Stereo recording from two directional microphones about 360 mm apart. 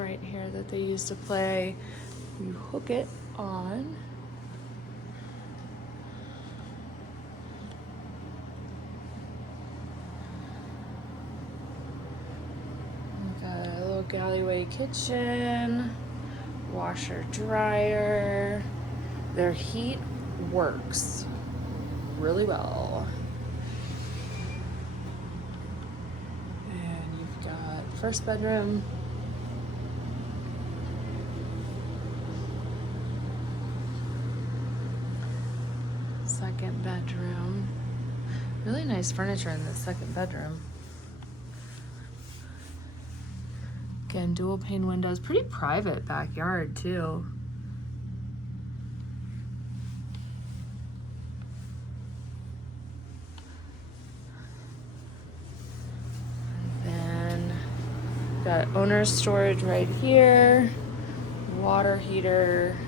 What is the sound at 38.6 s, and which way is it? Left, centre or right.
A woman's voice, centre.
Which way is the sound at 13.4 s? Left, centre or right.
Centre.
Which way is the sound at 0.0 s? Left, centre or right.
Centre.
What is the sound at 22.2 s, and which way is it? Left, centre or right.
Speech, centre.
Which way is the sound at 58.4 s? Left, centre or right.
Centre.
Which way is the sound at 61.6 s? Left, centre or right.
Centre.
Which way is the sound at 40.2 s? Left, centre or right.
Centre.